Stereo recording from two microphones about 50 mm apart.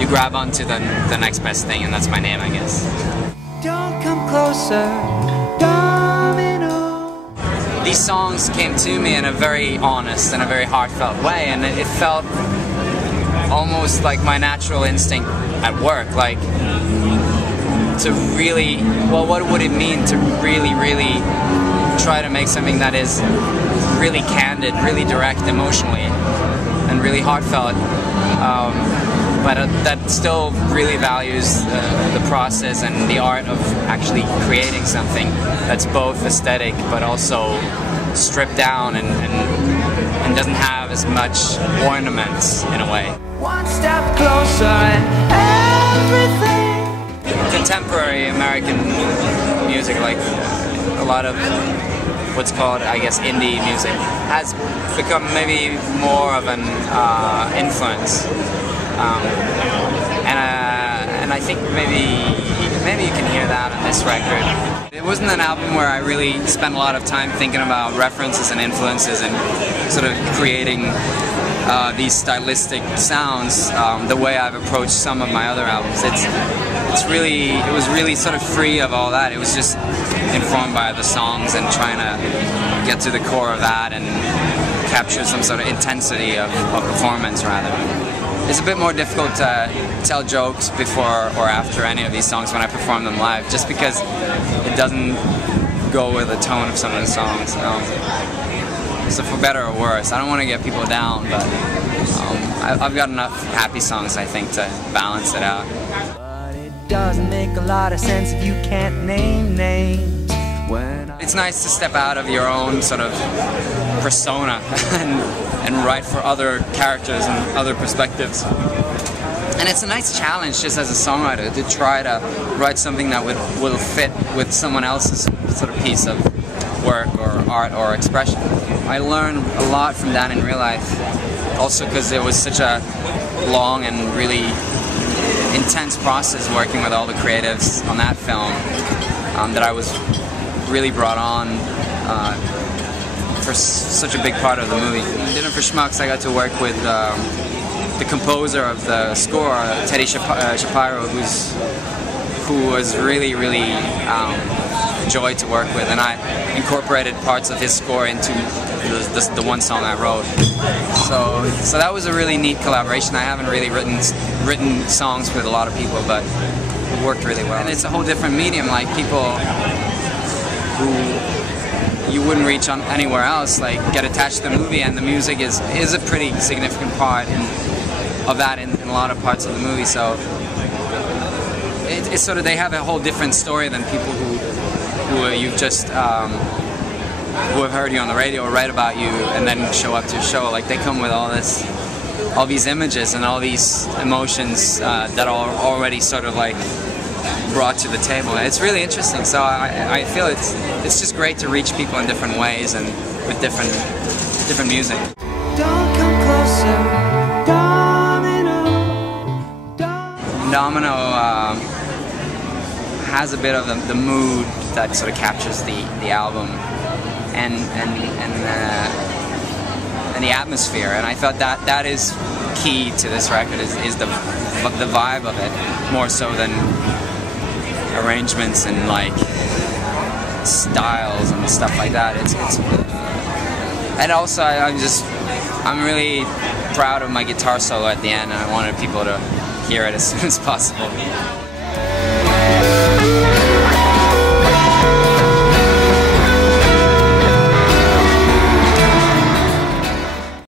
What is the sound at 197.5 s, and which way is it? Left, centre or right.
A man's voice, centre.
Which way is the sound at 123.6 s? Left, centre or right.
Centre.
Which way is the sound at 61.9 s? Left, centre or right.
Centre.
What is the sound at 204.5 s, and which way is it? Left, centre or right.
Speech, left.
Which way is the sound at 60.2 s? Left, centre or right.
Centre.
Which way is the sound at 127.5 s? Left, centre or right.
Centre.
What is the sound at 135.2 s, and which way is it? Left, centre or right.
Vehicle, left.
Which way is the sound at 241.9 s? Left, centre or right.
Centre.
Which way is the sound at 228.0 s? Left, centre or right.
Centre.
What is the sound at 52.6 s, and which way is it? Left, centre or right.
Speech, centre.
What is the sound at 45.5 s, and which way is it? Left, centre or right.
Music, centre.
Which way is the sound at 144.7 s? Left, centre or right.
Centre.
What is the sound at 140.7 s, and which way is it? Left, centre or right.
Speech, centre.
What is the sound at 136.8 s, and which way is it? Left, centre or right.
Speech, centre.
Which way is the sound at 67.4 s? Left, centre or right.
Centre.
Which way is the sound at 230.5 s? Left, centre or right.
Centre.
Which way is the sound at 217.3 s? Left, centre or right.
Centre.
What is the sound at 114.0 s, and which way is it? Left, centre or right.
Speech, centre.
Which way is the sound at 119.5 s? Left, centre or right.
Centre.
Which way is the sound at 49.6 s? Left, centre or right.
Centre.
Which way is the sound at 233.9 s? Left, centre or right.
Centre.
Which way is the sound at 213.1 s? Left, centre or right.
Centre.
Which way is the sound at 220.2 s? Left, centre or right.
Centre.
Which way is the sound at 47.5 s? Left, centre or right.
Centre.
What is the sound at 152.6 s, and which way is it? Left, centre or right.
Speech, centre.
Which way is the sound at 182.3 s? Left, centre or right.
Centre.